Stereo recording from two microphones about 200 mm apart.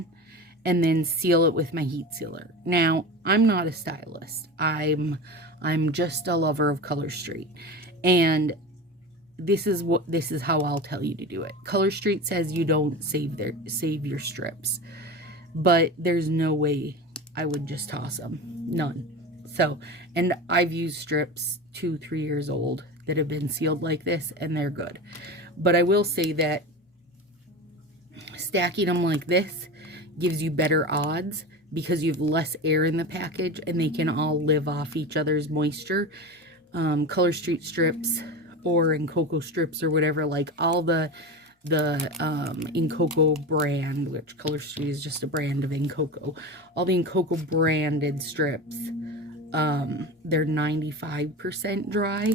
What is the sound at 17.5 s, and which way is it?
Speech, 50° right (ahead or behind).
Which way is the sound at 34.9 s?
55° right (ahead or behind).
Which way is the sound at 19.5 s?
55° right (ahead or behind).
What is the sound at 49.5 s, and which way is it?
Speech, 55° right (ahead or behind).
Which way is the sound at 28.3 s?
60° right (ahead or behind).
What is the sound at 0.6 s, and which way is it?
Speech, 50° right (ahead or behind).